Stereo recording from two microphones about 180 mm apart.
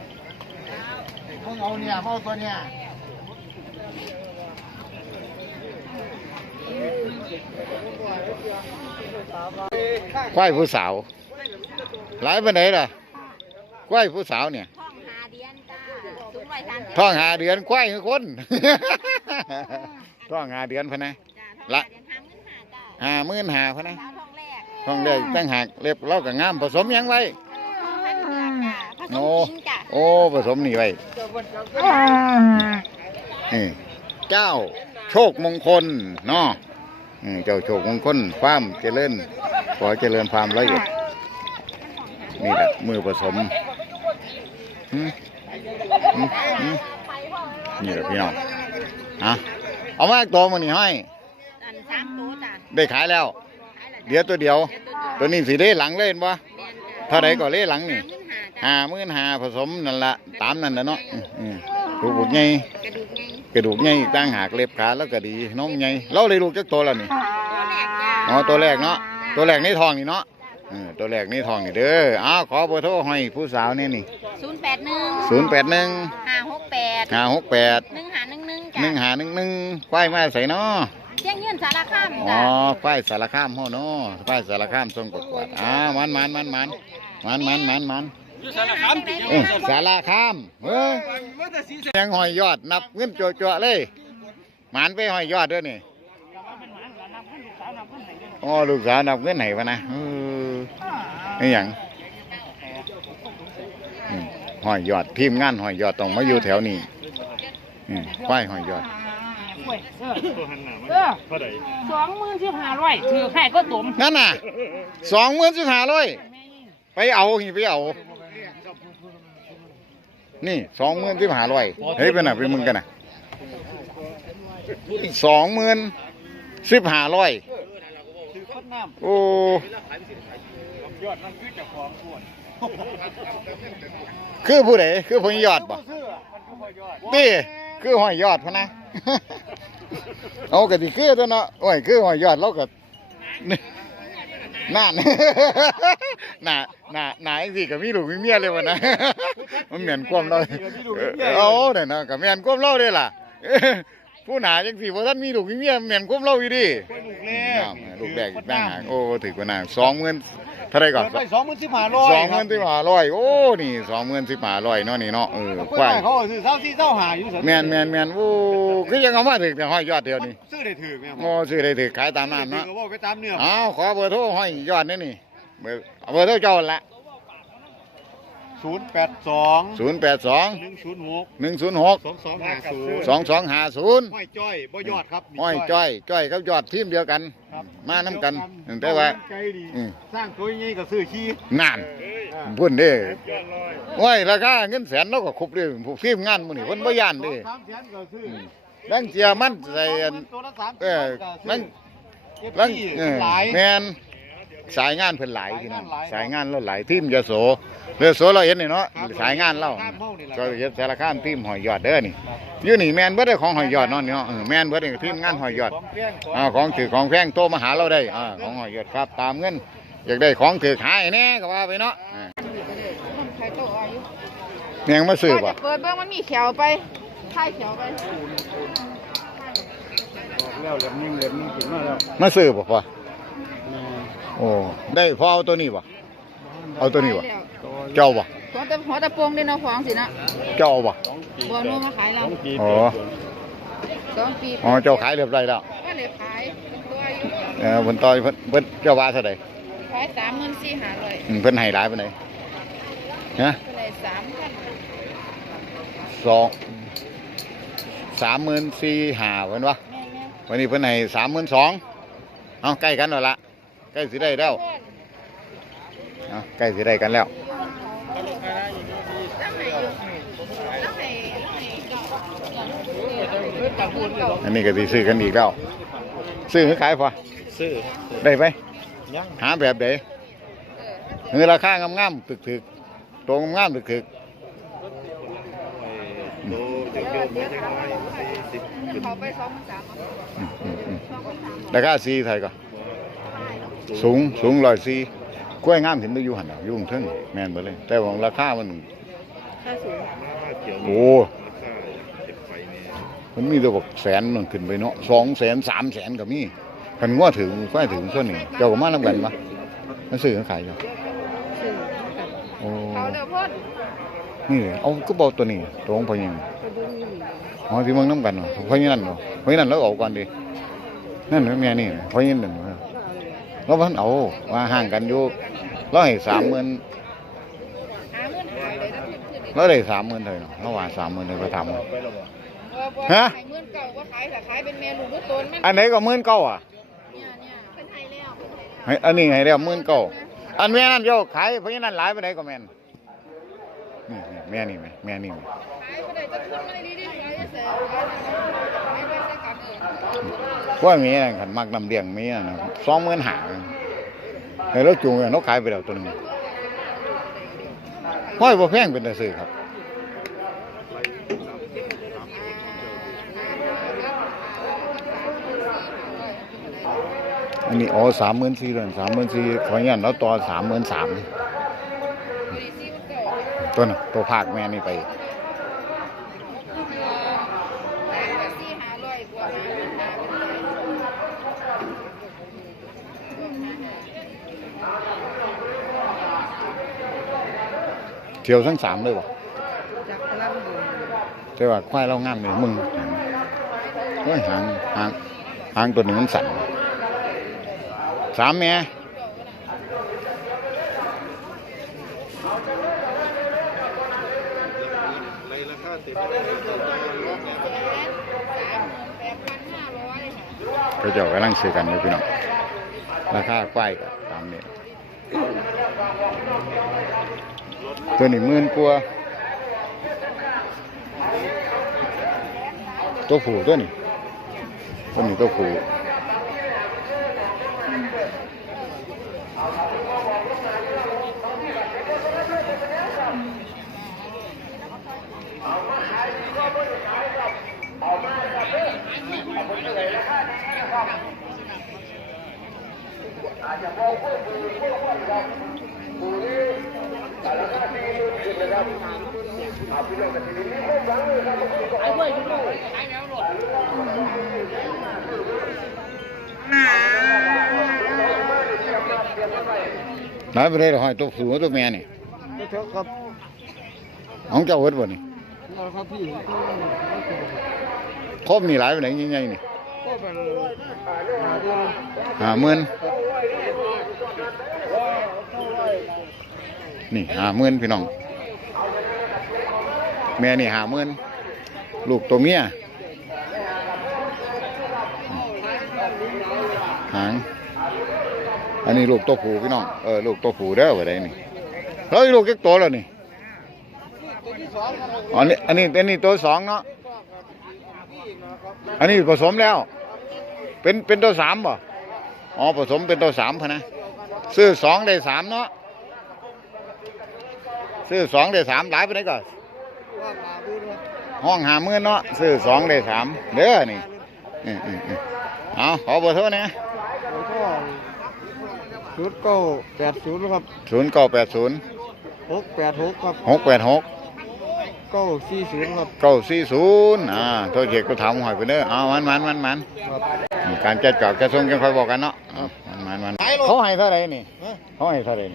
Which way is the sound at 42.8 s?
10° left (ahead or behind).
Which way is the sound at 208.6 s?
15° left (ahead or behind).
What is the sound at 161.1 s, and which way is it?
Speech, 35° left (ahead or behind).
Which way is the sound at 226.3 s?
10° right (ahead or behind).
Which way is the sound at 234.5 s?
35° left (ahead or behind).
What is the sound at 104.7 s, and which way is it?
Speech, centre (ahead or behind).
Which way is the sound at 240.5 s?
10° left (ahead or behind).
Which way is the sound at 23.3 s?
15° right (ahead or behind).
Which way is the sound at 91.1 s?
65° left (ahead or behind).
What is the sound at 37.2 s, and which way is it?
Speech, 20° left (ahead or behind).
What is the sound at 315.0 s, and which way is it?
Speech, centre (ahead or behind).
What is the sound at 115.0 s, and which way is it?
Speech, centre (ahead or behind).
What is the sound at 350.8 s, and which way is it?
Speech, 10° right (ahead or behind).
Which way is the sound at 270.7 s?
55° right (ahead or behind).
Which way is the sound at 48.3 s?
55° left (ahead or behind).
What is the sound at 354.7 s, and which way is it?
Speech, 15° right (ahead or behind).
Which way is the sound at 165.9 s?
25° left (ahead or behind).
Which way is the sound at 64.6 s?
15° right (ahead or behind).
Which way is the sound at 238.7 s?
15° right (ahead or behind).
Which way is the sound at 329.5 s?
5° right (ahead or behind).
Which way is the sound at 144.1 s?
60° left (ahead or behind).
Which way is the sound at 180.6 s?
55° left (ahead or behind).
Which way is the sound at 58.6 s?
5° right (ahead or behind).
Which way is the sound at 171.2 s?
10° right (ahead or behind).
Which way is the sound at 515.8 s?
5° right (ahead or behind).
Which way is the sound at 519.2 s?
40° left (ahead or behind).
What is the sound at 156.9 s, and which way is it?
Speech, 50° left (ahead or behind).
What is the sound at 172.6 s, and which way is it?
Speech, 55° left (ahead or behind).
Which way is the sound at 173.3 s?
15° right (ahead or behind).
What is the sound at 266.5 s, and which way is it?
Speech, 20° left (ahead or behind).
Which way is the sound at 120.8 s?
20° left (ahead or behind).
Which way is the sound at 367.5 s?
Centre (ahead or behind).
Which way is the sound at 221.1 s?
15° right (ahead or behind).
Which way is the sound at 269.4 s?
55° right (ahead or behind).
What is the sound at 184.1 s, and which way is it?
Speech, 65° left (ahead or behind).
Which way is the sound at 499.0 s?
10° left (ahead or behind).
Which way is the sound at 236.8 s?
20° left (ahead or behind).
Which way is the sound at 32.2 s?
Centre (ahead or behind).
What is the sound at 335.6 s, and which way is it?
A man's voice, 10° left (ahead or behind).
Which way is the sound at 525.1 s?
35° left (ahead or behind).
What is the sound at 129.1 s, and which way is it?
Speech, 10° left (ahead or behind).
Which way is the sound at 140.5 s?
30° left (ahead or behind).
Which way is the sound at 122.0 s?
10° left (ahead or behind).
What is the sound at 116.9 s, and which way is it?
Speech, 5° left (ahead or behind).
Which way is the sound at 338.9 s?
10° left (ahead or behind).